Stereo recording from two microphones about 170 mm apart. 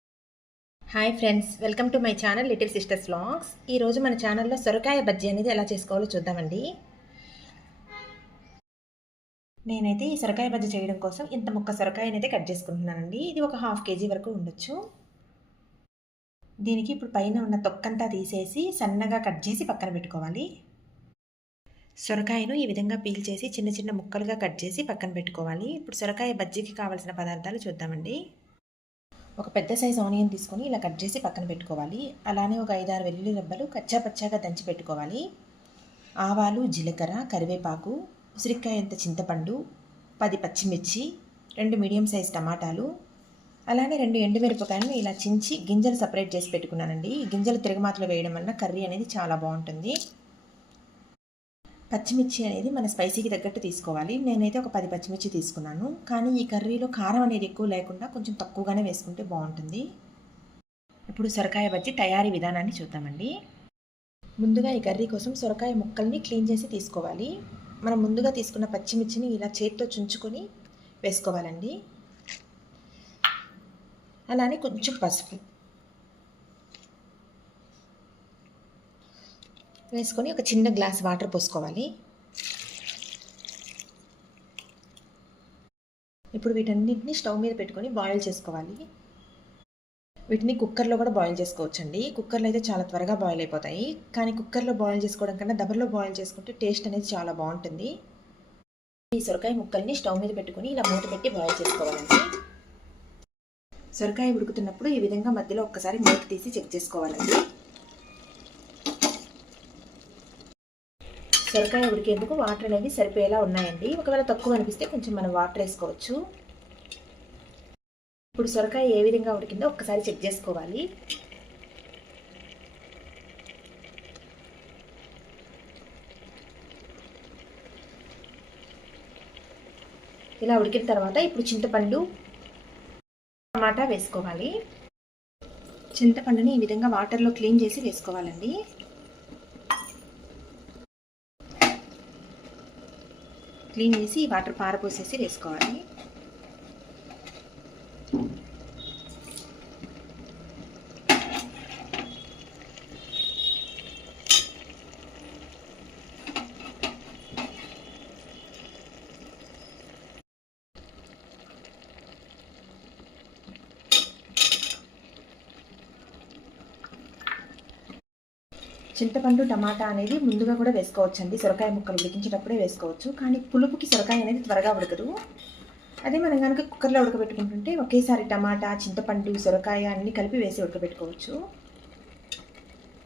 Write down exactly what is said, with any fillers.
Hi friends, welcome to my channel little sisters vlogs. ఈరోజు మన ఛానల్లో సొరకాయ బజ్జీ అనేది ఎలా చేసుకోవాలో చూద్దామండి. నేనైతే ఈ సొరకాయ బజ్జీ చేయడం కోసం ఇంత ముక్క సొరకాయని అయితే కట్ చేసుకుంటున్నానండి. ఇది ఒక హాఫ్ కేజీ వరకు ఉండొచ్చు. దీనికి ఇప్పుడు పైన ఉన్న తొక్కంతా తీసేసి సన్నగా కట్ చేసి పక్కన పెట్టుకోవాలి. సొరకాయను ఈ విధంగా పీల్ చేసి చిన్న చిన్న ముక్కలుగా కట్ చేసి పక్కన పెట్టుకోవాలి. ఇప్పుడు సొరకాయ బజ్జీకి కావాల్సిన పదార్థాలు చూద్దామండి. ఒక పెద్ద సైజు ఆనియన్ తీసుకొని ఇలా కట్ చేసి పక్కన పెట్టుకోవాలి. అలానే ఒక ఐదారు వెల్లుల్లి రెబ్బలు కచ్చా పచ్చాగా దంచి పెట్టుకోవాలి. ఆవాలు, జీలకర్ర, కరివేపాకు, ఉసిరికాయంత చింతపండు, పది పచ్చిమిర్చి, రెండు మీడియం సైజ్ టమాటాలు, అలానే రెండు ఎండుమిరపకాయలను ఇలా చించి గింజలు సపరేట్ చేసి పెట్టుకున్నానండి. గింజలు తిరగమాతలో వేయడం వల్ల కర్రీ అనేది చాలా బాగుంటుంది. పచ్చిమిర్చి అనేది మన స్పైసీకి తగ్గట్టు తీసుకోవాలి. నేనైతే ఒక పది పచ్చిమిర్చి తీసుకున్నాను. కానీ ఈ కర్రీలో కారం అనేది ఎక్కువ లేకుండా కొంచెం తక్కువగానే వేసుకుంటే బాగుంటుంది. ఇప్పుడు సొరకాయ బజ్జీ తయారీ విధానాన్ని చూద్దామండి. ముందుగా ఈ కర్రీ కోసం సొరకాయ ముక్కల్ని క్లీన్ చేసి తీసుకోవాలి. మనం ముందుగా తీసుకున్న పచ్చిమిర్చిని ఇలా చేతితో చుంచుకొని వేసుకోవాలండి. అలానే కొంచెం పసుపు వేసుకొని ఒక చిన్న గ్లాస్ వాటర్ పోసుకోవాలి. ఇప్పుడు వీటన్నిటిని స్టవ్ మీద పెట్టుకొని బాయిల్ చేసుకోవాలి. వీటిని కుక్కర్లో కూడా బాయిల్ చేసుకోవచ్చండి. కుక్కర్లో అయితే చాలా త్వరగా బాయిల్ అయిపోతాయి. కానీ కుక్కర్లో బాయిల్ చేసుకోవడం కన్నా దబర్లో బాయిల్ చేసుకుంటే టేస్ట్ అనేది చాలా బాగుంటుంది. ఈ సొరకాయ ముక్కల్ని స్టవ్ మీద పెట్టుకొని ఇలా మూత పెట్టి బాయిల్ చేసుకోవాలండి. సొరకాయ ఉడుకుతున్నప్పుడు ఈ విధంగా మధ్యలో ఒక్కసారి మూత తీసి చెక్ చేసుకోవాలండి. సొరకాయ ఉడికేందుకు వాటర్ అనేవి సరిపోయేలా ఉన్నాయండి. ఒకవేళ తక్కువ అనిపిస్తే కొంచెం మనం వాటర్ వేసుకోవచ్చు. ఇప్పుడు సొరకాయ ఏ విధంగా ఉడికిందో ఒక్కసారి చెక్ చేసుకోవాలి. ఇలా ఉడికిన తర్వాత ఇప్పుడు చింతపండు, టమాటా వేసుకోవాలి. చింతపండుని ఈ విధంగా వాటర్లో క్లీన్ చేసి వేసుకోవాలండి. క్లీన్ చేసి వాటర్ పారపోసేసి వేసుకోవాలి. చింతపండు, టమాటా అనేది ముందుగా కూడా వేసుకోవచ్చండి. సొరకాయ ముక్కలు ఉడికించేటప్పుడే వేసుకోవచ్చు. కానీ పులుపుకి సొరకాయ అనేది త్వరగా ఉడకదు. అదే మనం కనుక కుక్కర్లో ఉడకబెట్టుకుంటుంటే ఒకేసారి టమాటా, చింతపండు, సొరకాయ అన్నీ కలిపి వేసి ఉడకబెట్టుకోవచ్చు.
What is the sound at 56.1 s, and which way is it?
A woman's voice, 5° right (ahead or behind).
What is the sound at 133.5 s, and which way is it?
A woman's voice, centre (ahead or behind).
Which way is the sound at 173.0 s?
10° left (ahead or behind).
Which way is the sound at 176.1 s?
10° left (ahead or behind).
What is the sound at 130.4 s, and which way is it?
A woman's voice, centre (ahead or behind).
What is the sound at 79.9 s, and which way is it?
Speech, 5° right (ahead or behind).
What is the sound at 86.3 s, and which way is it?
Speech, 5° left (ahead or behind).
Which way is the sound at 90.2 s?
5° left (ahead or behind).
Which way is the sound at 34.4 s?
Centre (ahead or behind).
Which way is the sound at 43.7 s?
25° right (ahead or behind).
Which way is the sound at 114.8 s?
Centre (ahead or behind).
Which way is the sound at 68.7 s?
Centre (ahead or behind).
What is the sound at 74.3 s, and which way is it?
Speech, centre (ahead or behind).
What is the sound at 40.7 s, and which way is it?
A woman's voice, centre (ahead or behind).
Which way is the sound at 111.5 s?
Centre (ahead or behind).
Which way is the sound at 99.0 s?
Centre (ahead or behind).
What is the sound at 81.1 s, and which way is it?
Speech, 5° right (ahead or behind).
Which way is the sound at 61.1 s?
Centre (ahead or behind).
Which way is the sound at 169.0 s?
5° left (ahead or behind).